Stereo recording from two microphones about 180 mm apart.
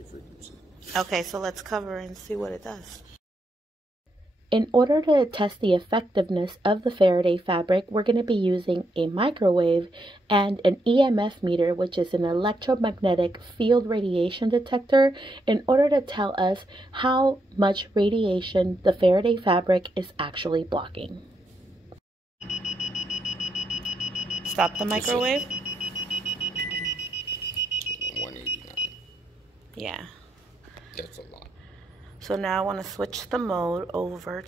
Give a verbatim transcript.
frequency. Okay, so let's cover and see what it does. In order to test the effectiveness of the Faraday fabric, we're going to be using a microwave and an E M F meter, which is an electromagnetic field radiation detector, in order to tell us how much radiation the Faraday fabric is actually blocking. Stop the microwave. one eighty-nine. Yeah. That's a lot. So now I want to switch the mode over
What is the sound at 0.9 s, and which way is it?
A woman's voice, centre (ahead or behind).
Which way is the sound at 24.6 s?
5° right (ahead or behind).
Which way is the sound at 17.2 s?
25° right (ahead or behind).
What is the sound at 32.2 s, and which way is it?
Speech, centre (ahead or behind).